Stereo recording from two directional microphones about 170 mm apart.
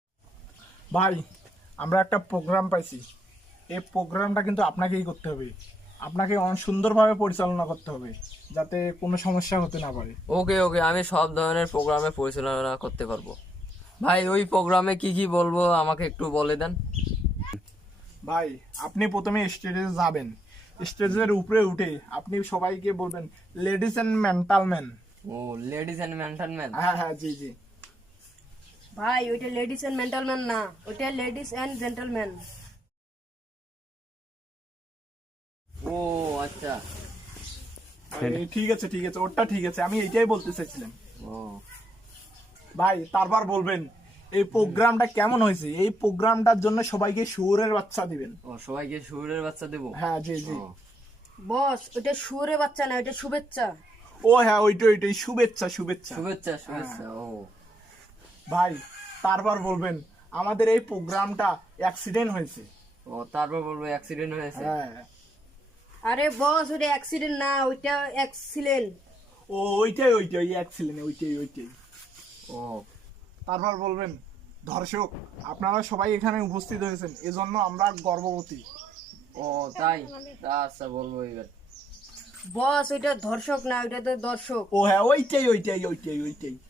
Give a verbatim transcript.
ভাই আমরা একটা প্রোগ্রাম পাইছি, এই প্রোগ্রামটা কিন্তু আপনাকেই করতে হবে, আপনাকে অনেক সুন্দরভাবে পরিচালনা করতে হবে যাতে কোনো সমস্যা হতে না পারে। ওকে ওকে আমি সব ধরনের প্রোগ্রামে পরিচালনা করতে পারবো। ভাই ওই প্রোগ্রামে কি কি বলবো আমাকে একটু বলে দেন। ভাই আপনি প্রথমে স্টেজে যাবেন, স্টেজের উপরে উঠে আপনি সবাইকে বলবেন ladies and gentleman. O ladies and gentleman, হ্যাঁ হ্যাঁ জি জি ভাই ওইটা লেডিস এন্ড জেন্টলম্যান না, ওইটা লেডিস এন্ড জেন্টলম্যান। ও আচ্ছা ঠিক আছে ঠিক আছে ওটা ঠিক আছে, আমি এইটাই বলতে চাইছিলাম। ও ভাই তারপর বলবেন এই প্রোগ্রামটা কেমন হয়েছে, এই প্রোগ্রামটার জন্য সবাইকে শুয়োরের বাচ্চা দিবেন। ও সবাইকে শুয়োরের বাচ্চা দেব? হ্যাঁ জি জি বস ওটা শুয়োরের বাচ্চা না, ওটা শুভেচ্ছা। ও হ্যাঁ ওইটা ওইটাই শুভেচ্ছা শুভেচ্ছা শুভেচ্ছা শুভেচ্ছা। ও ভাই তারপর বলবেন আমাদের এই প্রোগ্রামটা অ্যাক্সিডেন্ট হয়েছে। ও তারপর বলবো অ্যাক্সিডেন্ট হয়েছে। হ্যাঁ আরে বস ওটা অ্যাক্সিডেন্ট না, ওইটা অ্যাক্সিডেন্ট। ও ওইটাই ওইটাই অ্যাক্সিডেন্ট ওইটাই ওইটাই। ও তারপর বলবেন দর্শক আপনারা সবাই এখানে উপস্থিত হয়েছেন এজন্য আমরা গর্ববতী। ও তাই আচ্ছা বলবো এবার। বস ওইটা দর্শক না, ওইটা তো দর্শক। ও হ্যাঁ ওইটাই ওইটাই ওইটাই ওইটাই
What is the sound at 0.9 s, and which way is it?
Speech, 10° left (ahead or behind).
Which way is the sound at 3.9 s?
10° left (ahead or behind).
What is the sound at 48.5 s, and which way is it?
Speech, 10° right (ahead or behind).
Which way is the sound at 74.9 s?
15° right (ahead or behind).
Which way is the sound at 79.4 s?
30° right (ahead or behind).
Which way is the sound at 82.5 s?
10° left (ahead or behind).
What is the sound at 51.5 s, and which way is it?
Speech, 5° left (ahead or behind).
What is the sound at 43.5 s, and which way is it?
Speech, 5° left (ahead or behind).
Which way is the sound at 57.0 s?
10° right (ahead or behind).